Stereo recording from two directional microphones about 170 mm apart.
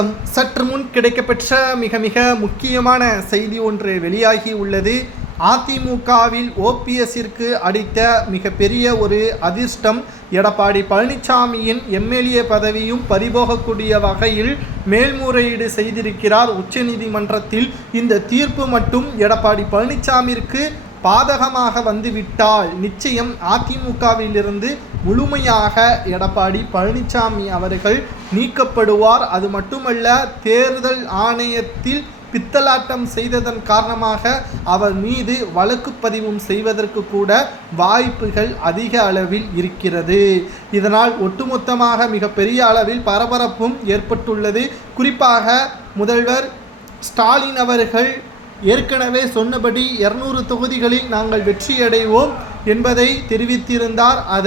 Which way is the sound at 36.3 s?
20° right (ahead or behind).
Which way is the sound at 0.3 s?
15° right (ahead or behind).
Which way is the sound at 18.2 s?
20° right (ahead or behind).